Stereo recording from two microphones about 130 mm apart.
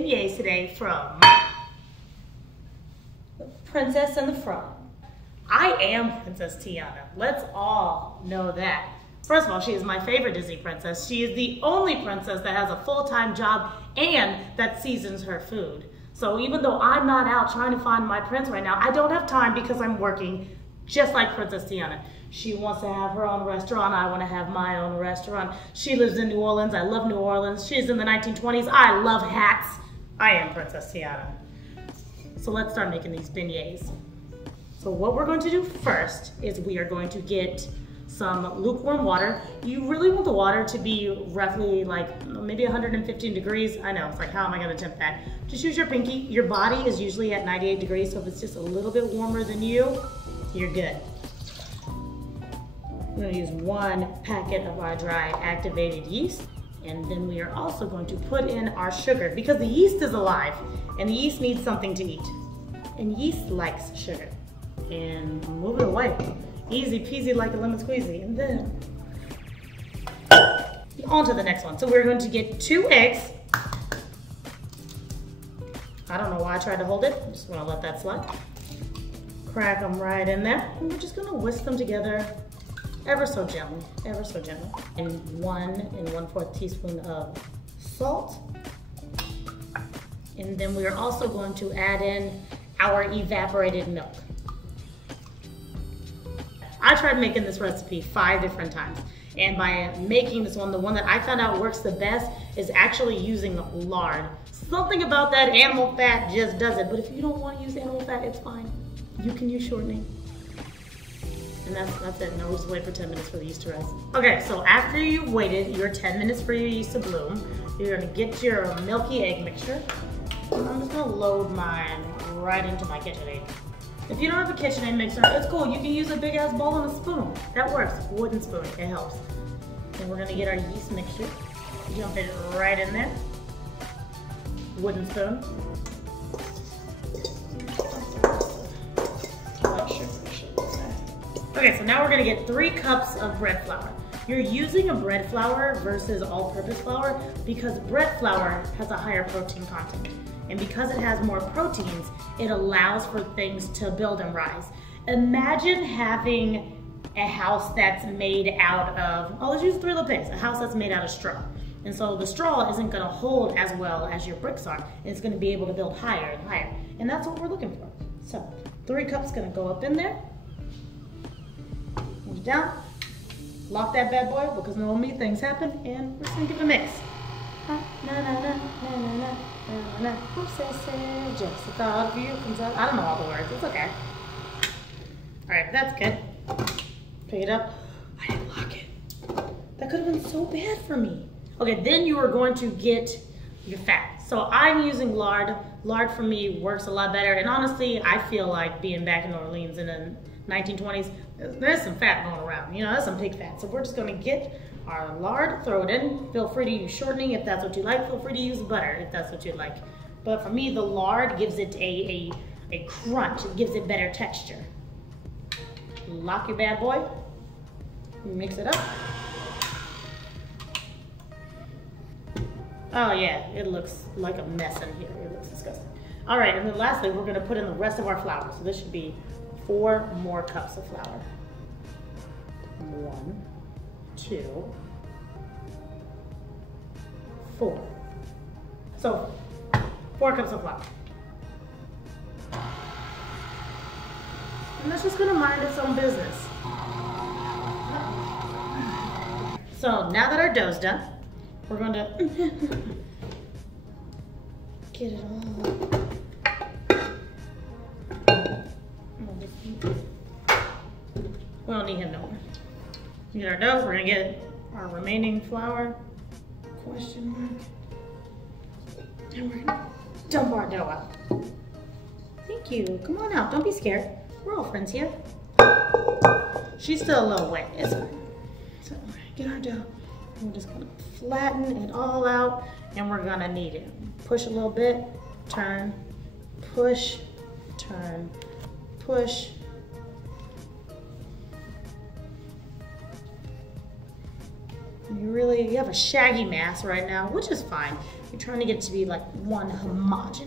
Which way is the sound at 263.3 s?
5° right (ahead or behind).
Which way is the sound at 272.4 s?
Centre (ahead or behind).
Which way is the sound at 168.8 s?
5° right (ahead or behind).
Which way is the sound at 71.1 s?
5° right (ahead or behind).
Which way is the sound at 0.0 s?
5° right (ahead or behind).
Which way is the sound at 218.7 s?
5° left (ahead or behind).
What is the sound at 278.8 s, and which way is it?
A woman's voice, centre (ahead or behind).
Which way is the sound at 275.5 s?
20° left (ahead or behind).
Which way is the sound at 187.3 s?
5° right (ahead or behind).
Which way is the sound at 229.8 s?
15° right (ahead or behind).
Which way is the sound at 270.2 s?
10° right (ahead or behind).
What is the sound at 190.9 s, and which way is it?
A woman's voice, 20° right (ahead or behind).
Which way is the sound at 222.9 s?
5° right (ahead or behind).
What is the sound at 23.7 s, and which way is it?
A woman's voice, 5° right (ahead or behind).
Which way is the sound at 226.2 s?
5° right (ahead or behind).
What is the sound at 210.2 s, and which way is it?
A woman's voice, 5° right (ahead or behind).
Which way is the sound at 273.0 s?
5° right (ahead or behind).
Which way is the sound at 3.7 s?
5° right (ahead or behind).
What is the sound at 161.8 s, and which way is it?
Speech, 15° right (ahead or behind).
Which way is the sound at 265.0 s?
5° right (ahead or behind).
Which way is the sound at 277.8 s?
5° left (ahead or behind).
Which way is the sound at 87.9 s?
Centre (ahead or behind).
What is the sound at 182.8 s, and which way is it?
A woman's voice, 5° right (ahead or behind).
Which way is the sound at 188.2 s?
Centre (ahead or behind).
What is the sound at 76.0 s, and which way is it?
Speech, centre (ahead or behind).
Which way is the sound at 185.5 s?
10° right (ahead or behind).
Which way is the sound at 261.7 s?
5° left (ahead or behind).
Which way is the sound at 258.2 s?
Centre (ahead or behind).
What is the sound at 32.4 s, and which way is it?
A woman's voice, centre (ahead or behind).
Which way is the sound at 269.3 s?
5° right (ahead or behind).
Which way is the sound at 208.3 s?
15° right (ahead or behind).